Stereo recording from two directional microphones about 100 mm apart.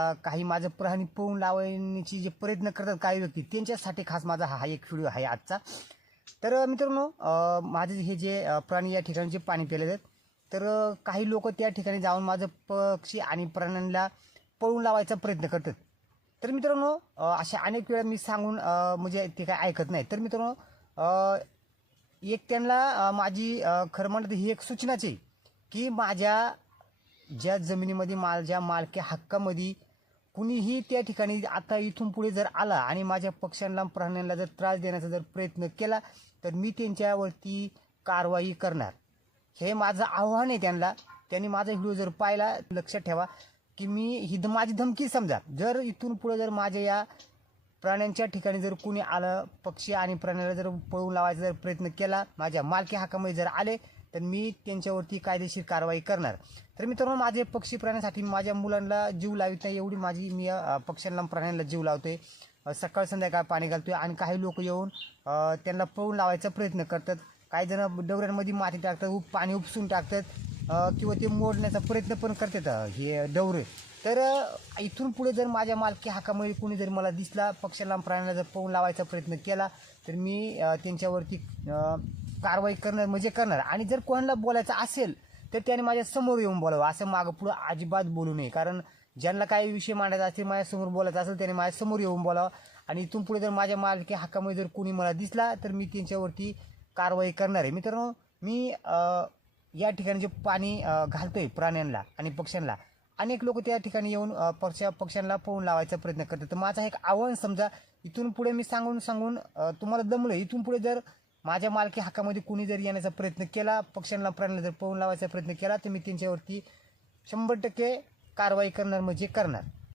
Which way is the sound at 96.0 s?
50° right (ahead or behind).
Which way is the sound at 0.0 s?
35° right (ahead or behind).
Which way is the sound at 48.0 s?
45° right (ahead or behind).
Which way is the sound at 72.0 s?
40° right (ahead or behind).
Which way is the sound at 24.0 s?
40° right (ahead or behind).